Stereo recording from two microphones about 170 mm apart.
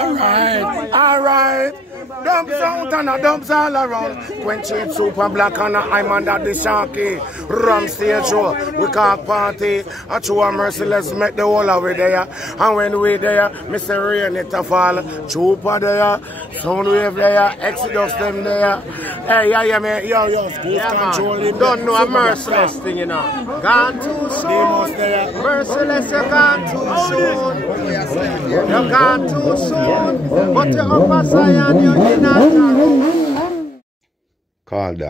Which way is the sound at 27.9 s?
80° left.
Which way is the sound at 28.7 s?
5° left (ahead or behind).